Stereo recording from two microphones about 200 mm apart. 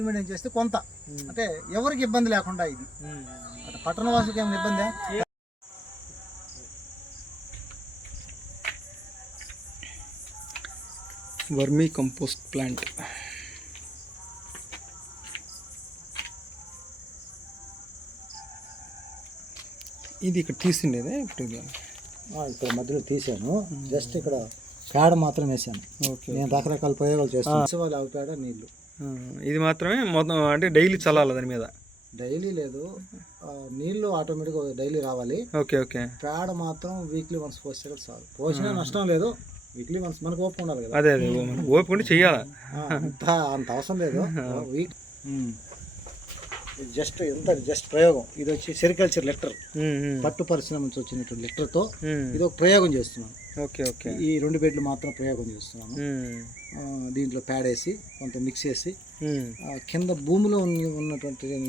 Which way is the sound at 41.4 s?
5° left (ahead or behind).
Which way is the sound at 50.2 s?
40° left (ahead or behind).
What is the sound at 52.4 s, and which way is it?
Speech, 50° left (ahead or behind).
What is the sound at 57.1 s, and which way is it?
Speech, 55° left (ahead or behind).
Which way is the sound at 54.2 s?
55° left (ahead or behind).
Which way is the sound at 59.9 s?
40° left (ahead or behind).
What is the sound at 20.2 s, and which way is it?
Speech, centre (ahead or behind).